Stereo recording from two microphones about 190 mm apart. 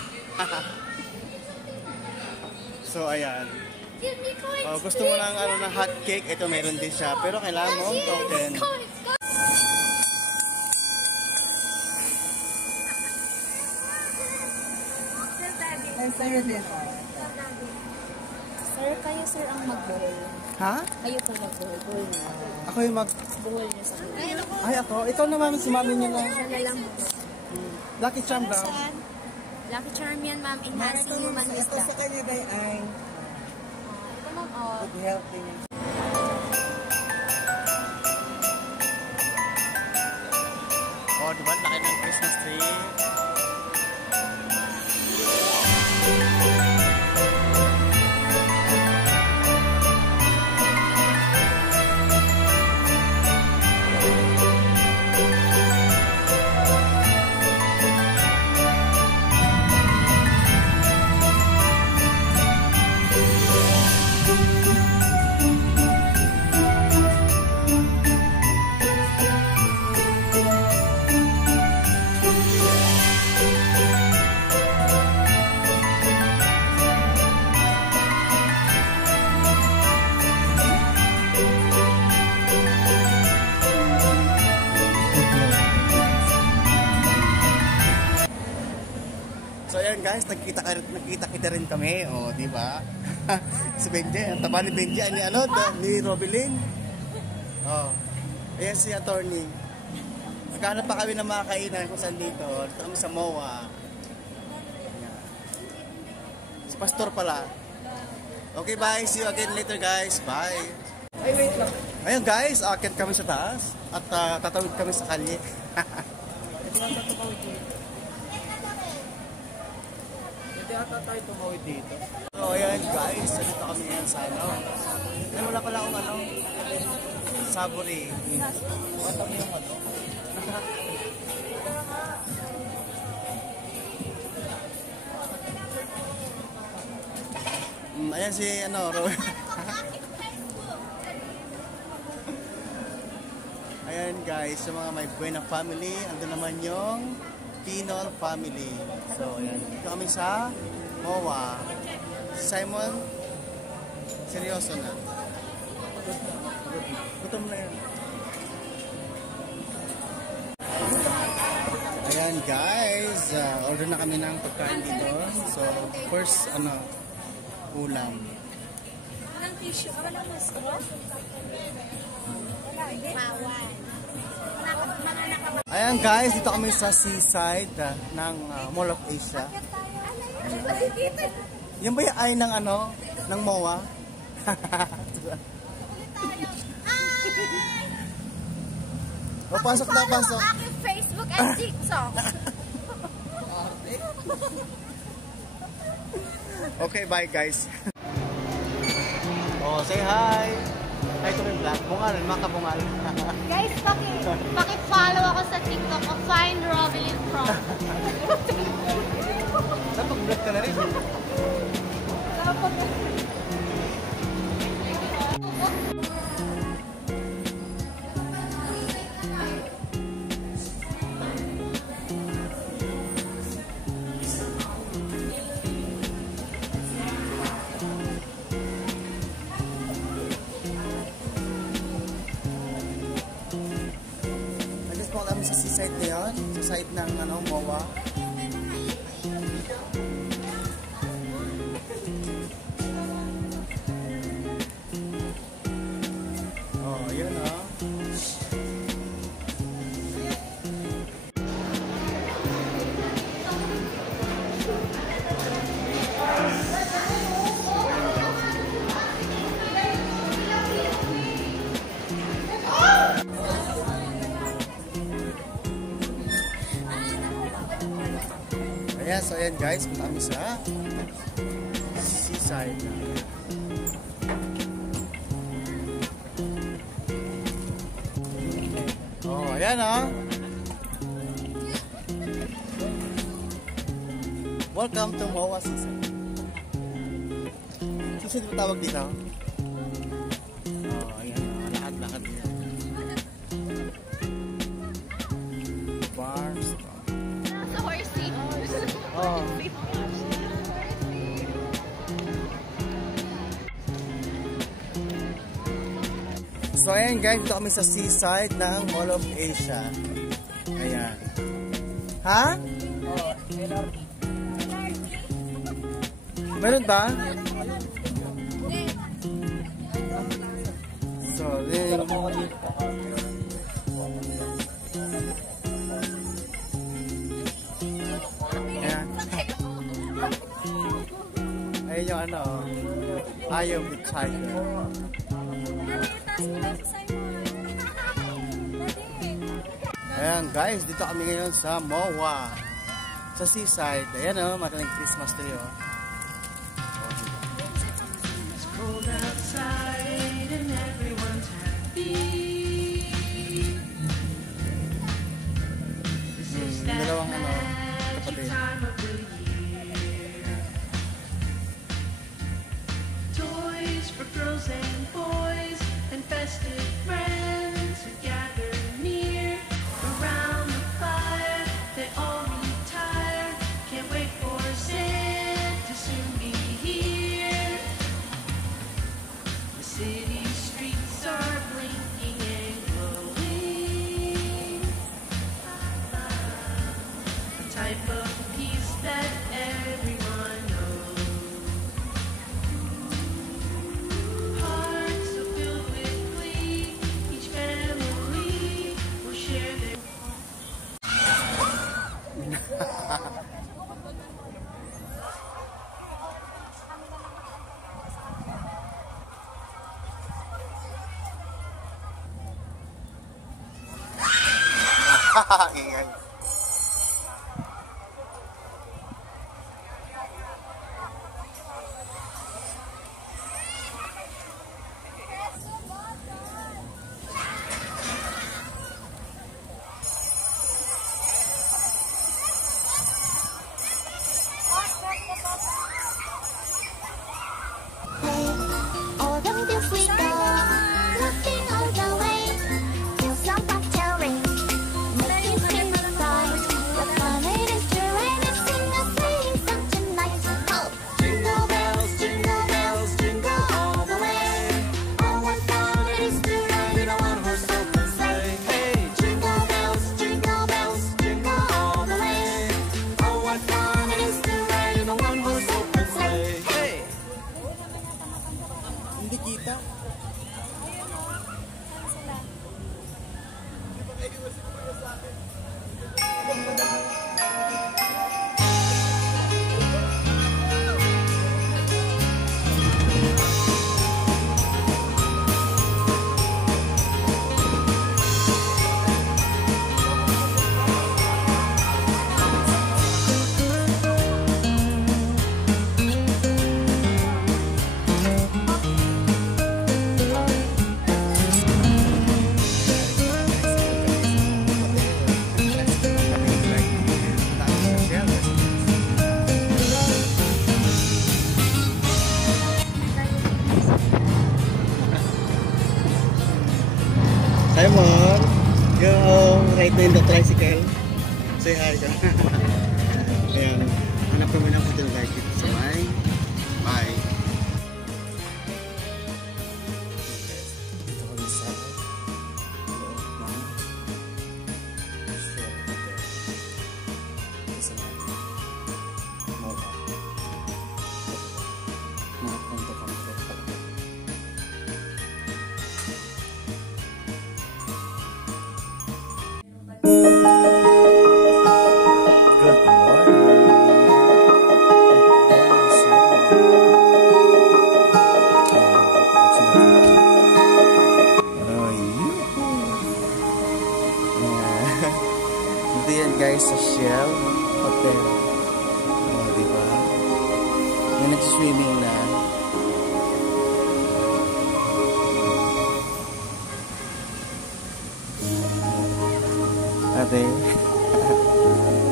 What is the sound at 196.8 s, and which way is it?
Speech, 10° left (ahead or behind).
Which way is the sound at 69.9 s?
Centre (ahead or behind).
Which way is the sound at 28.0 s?
5° left (ahead or behind).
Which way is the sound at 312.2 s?
15° left (ahead or behind).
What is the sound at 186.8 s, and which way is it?
Music, 60° right (ahead or behind).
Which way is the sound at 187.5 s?
35° right (ahead or behind).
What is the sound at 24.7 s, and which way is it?
Speech, 5° left (ahead or behind).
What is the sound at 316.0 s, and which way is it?
Music, centre (ahead or behind).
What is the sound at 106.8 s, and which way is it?
Speech, 5° left (ahead or behind).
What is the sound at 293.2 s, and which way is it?
Music, centre (ahead or behind).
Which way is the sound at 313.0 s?
Centre (ahead or behind).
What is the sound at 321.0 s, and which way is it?
Speech, centre (ahead or behind).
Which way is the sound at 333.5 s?
5° left (ahead or behind).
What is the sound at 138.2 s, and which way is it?
Speech, centre (ahead or behind).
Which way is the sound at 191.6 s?
5° right (ahead or behind).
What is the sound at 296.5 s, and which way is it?
Music, centre (ahead or behind).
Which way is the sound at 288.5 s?
20° left (ahead or behind).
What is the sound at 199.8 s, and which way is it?
Speech, 5° right (ahead or behind).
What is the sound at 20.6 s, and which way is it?
Speech, 5° left (ahead or behind).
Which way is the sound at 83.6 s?
Centre (ahead or behind).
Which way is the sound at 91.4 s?
10° right (ahead or behind).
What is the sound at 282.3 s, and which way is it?
Music, centre (ahead or behind).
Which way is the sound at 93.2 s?
5° right (ahead or behind).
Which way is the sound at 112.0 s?
Centre (ahead or behind).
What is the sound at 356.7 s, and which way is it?
Music, centre (ahead or behind).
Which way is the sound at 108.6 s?
Centre (ahead or behind).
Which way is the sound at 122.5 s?
Centre (ahead or behind).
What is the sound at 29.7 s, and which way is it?
A woman's voice, 10° right (ahead or behind).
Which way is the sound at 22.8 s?
Centre (ahead or behind).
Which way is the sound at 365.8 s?
Centre (ahead or behind).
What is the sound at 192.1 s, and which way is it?
Speech, 10° left (ahead or behind).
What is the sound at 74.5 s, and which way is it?
Jingle bell, centre (ahead or behind).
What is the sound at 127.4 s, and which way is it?
Speech, centre (ahead or behind).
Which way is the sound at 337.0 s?
Centre (ahead or behind).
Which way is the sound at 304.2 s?
Centre (ahead or behind).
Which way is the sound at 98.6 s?
5° right (ahead or behind).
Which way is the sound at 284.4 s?
Centre (ahead or behind).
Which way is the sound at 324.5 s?
Centre (ahead or behind).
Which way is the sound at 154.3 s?
Centre (ahead or behind).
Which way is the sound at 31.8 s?
40° right (ahead or behind).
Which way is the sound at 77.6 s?
Centre (ahead or behind).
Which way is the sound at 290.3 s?
Centre (ahead or behind).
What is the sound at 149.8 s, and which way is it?
Speech, 5° left (ahead or behind).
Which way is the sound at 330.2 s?
Centre (ahead or behind).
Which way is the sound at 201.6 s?
Centre (ahead or behind).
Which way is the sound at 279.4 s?
5° left (ahead or behind).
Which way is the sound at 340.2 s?
10° left (ahead or behind).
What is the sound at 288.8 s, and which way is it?
Speech, centre (ahead or behind).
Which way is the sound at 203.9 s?
10° left (ahead or behind).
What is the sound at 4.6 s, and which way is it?
Speech, centre (ahead or behind).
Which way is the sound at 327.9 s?
Centre (ahead or behind).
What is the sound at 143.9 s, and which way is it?
Speech, 5° right (ahead or behind).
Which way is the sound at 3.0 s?
Centre (ahead or behind).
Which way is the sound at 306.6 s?
10° left (ahead or behind).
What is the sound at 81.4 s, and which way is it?
Jingle bell, centre (ahead or behind).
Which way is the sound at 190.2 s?
10° right (ahead or behind).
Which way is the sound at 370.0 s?
Centre (ahead or behind).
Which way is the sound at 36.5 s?
Centre (ahead or behind).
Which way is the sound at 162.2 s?
40° right (ahead or behind).